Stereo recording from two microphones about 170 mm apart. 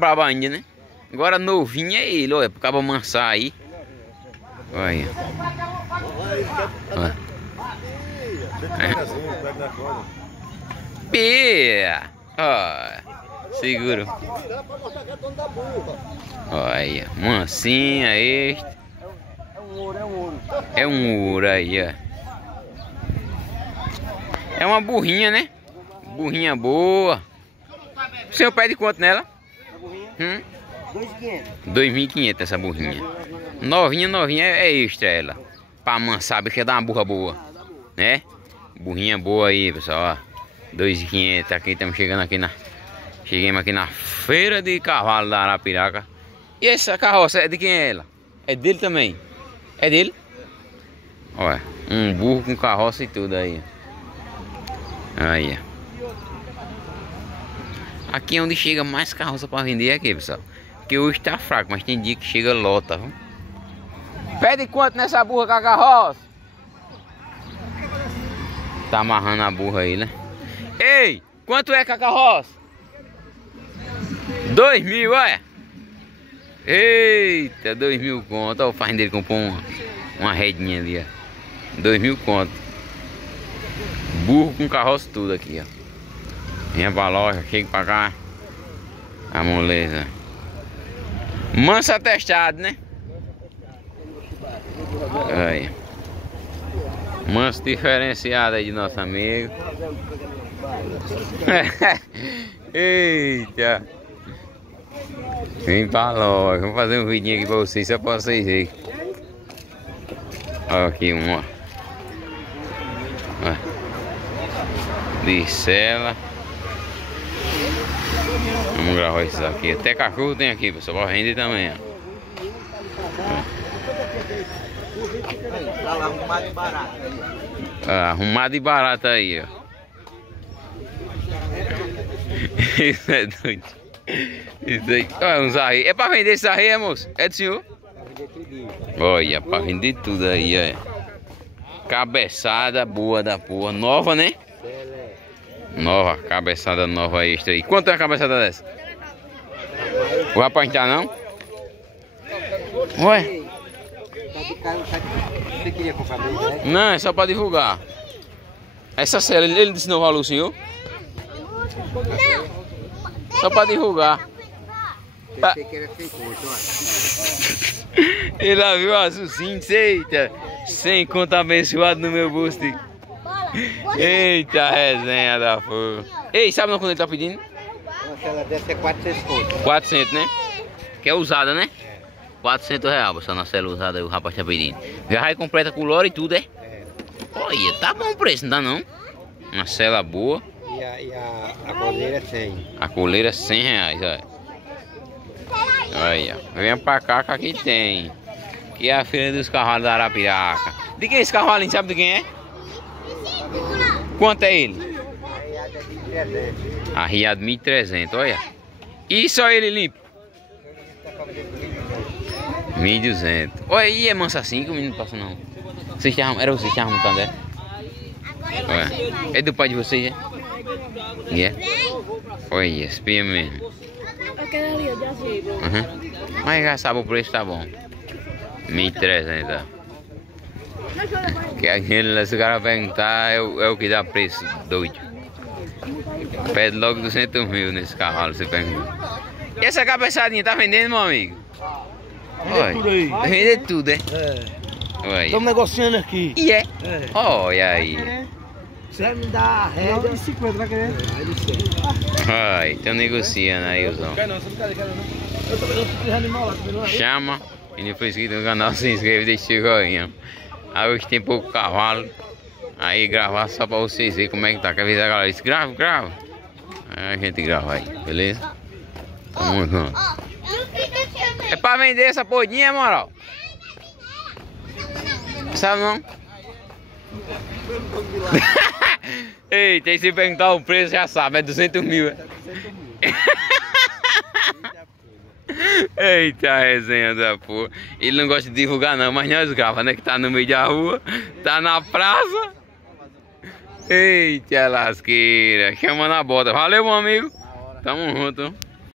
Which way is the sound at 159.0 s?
30° right (ahead or behind).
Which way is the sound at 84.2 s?
5° right (ahead or behind).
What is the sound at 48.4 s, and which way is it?
Speech, 35° right (ahead or behind).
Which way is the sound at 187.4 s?
Centre (ahead or behind).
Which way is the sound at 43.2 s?
10° right (ahead or behind).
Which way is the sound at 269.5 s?
15° right (ahead or behind).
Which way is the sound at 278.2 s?
10° right (ahead or behind).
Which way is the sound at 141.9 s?
10° right (ahead or behind).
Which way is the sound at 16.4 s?
5° right (ahead or behind).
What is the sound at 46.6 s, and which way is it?
Speech, 30° right (ahead or behind).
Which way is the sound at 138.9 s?
10° right (ahead or behind).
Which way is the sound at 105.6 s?
20° right (ahead or behind).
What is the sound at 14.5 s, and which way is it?
Speech, 40° left (ahead or behind).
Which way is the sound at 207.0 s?
5° right (ahead or behind).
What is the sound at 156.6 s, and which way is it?
Speech, 10° right (ahead or behind).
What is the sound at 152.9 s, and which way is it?
Speech, 20° right (ahead or behind).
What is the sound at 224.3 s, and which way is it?
Children playing, 90° right.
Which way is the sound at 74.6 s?
20° right (ahead or behind).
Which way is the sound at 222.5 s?
5° right (ahead or behind).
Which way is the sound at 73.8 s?
75° right (ahead or behind).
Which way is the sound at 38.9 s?
Centre (ahead or behind).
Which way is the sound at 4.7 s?
5° right (ahead or behind).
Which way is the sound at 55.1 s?
5° right (ahead or behind).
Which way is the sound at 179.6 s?
10° right (ahead or behind).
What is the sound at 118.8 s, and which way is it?
Speech, 10° right (ahead or behind).